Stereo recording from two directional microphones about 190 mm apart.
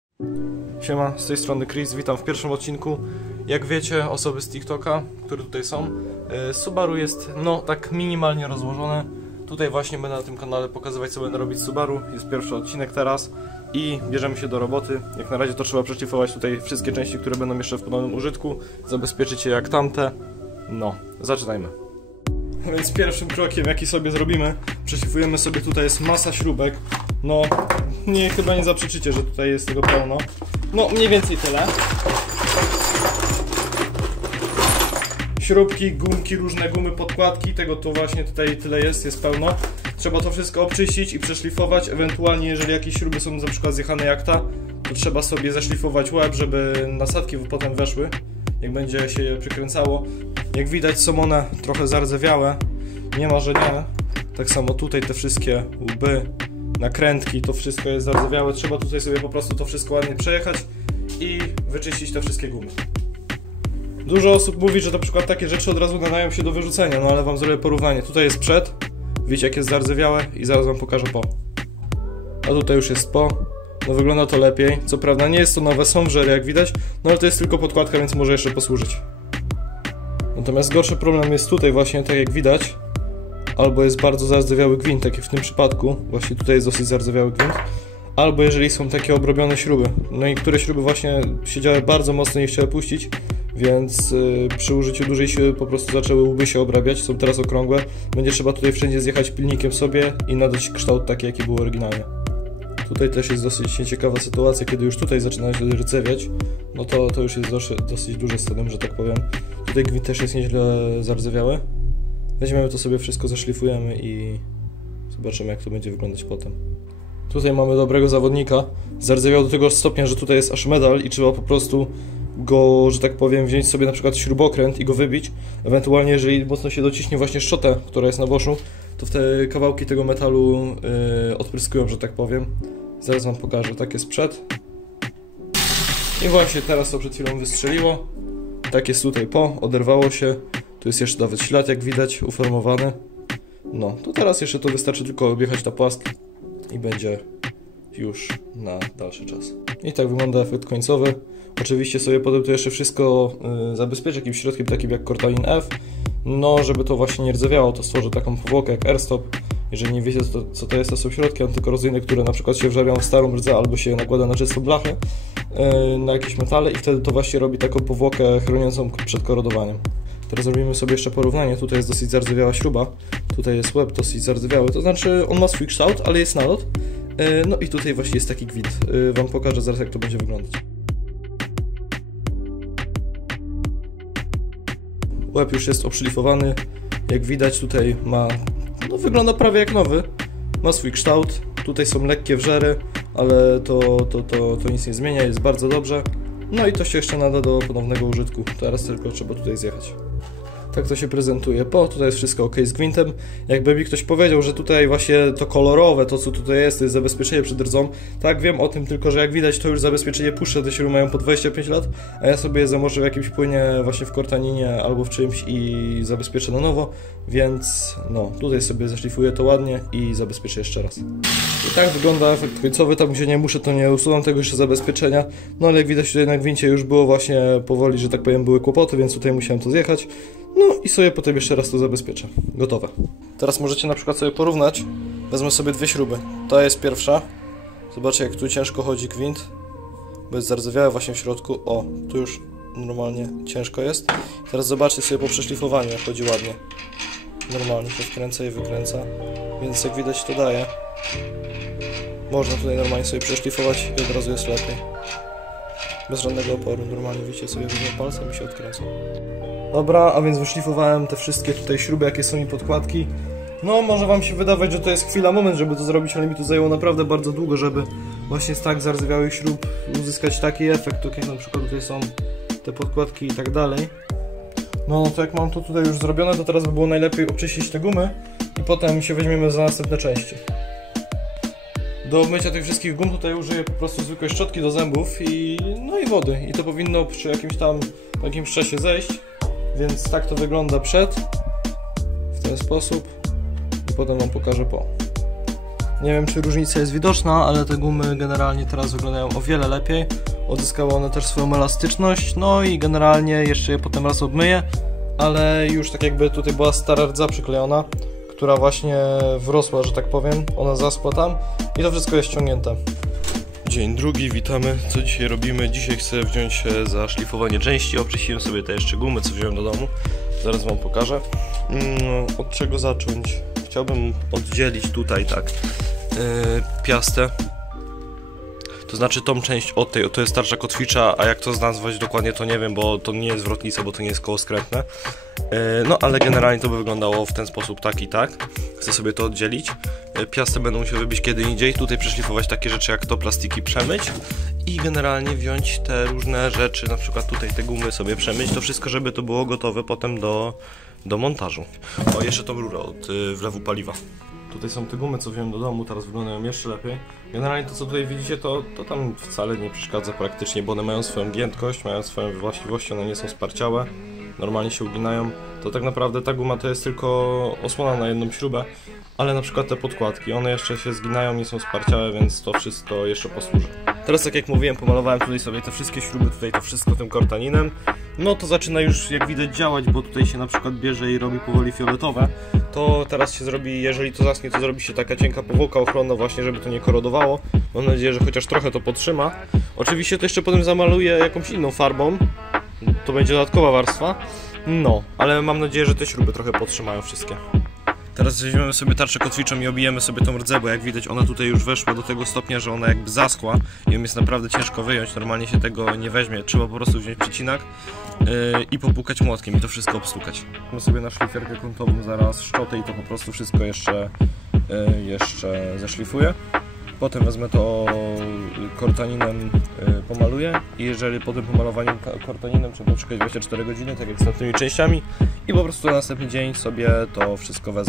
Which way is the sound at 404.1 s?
5° left (ahead or behind).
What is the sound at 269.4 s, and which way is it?
Speech, 5° left (ahead or behind).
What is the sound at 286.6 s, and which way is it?
Speech, 50° left (ahead or behind).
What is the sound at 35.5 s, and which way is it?
Speech, 40° left (ahead or behind).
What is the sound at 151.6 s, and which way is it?
Speech, 40° left (ahead or behind).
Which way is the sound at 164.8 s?
Centre (ahead or behind).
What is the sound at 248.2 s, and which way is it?
Speech, 5° right (ahead or behind).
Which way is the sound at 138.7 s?
45° left (ahead or behind).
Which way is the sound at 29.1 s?
45° left (ahead or behind).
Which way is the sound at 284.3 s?
40° left (ahead or behind).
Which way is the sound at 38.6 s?
50° left (ahead or behind).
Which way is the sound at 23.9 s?
40° left (ahead or behind).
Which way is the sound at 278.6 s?
20° right (ahead or behind).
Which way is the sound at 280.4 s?
Centre (ahead or behind).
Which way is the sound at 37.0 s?
55° left (ahead or behind).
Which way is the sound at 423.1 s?
5° left (ahead or behind).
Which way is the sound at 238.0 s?
5° right (ahead or behind).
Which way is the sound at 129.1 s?
50° left (ahead or behind).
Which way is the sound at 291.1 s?
Centre (ahead or behind).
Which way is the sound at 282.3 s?
45° left (ahead or behind).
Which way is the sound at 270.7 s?
Centre (ahead or behind).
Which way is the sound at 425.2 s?
5° left (ahead or behind).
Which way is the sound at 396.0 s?
15° right (ahead or behind).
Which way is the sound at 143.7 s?
45° left (ahead or behind).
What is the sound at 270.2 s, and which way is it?
Speech, 10° right (ahead or behind).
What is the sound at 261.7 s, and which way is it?
Speech, 15° right (ahead or behind).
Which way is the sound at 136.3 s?
40° left (ahead or behind).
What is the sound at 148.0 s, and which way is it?
Speech, 45° left (ahead or behind).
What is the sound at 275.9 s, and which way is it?
Speech, 15° right (ahead or behind).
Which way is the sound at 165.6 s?
35° left (ahead or behind).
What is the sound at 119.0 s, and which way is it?
Speech, 35° left (ahead or behind).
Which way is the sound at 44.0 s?
50° left (ahead or behind).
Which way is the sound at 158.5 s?
35° left (ahead or behind).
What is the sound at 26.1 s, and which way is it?
Speech, 45° left (ahead or behind).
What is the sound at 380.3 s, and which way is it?
Speech, 5° left (ahead or behind).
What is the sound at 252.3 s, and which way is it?
Speech, centre (ahead or behind).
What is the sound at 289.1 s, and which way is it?
Music, centre (ahead or behind).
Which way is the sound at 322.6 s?
15° left (ahead or behind).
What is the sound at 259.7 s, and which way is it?
Speech, 15° right (ahead or behind).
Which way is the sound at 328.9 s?
Centre (ahead or behind).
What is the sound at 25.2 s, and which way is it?
Music, 55° left (ahead or behind).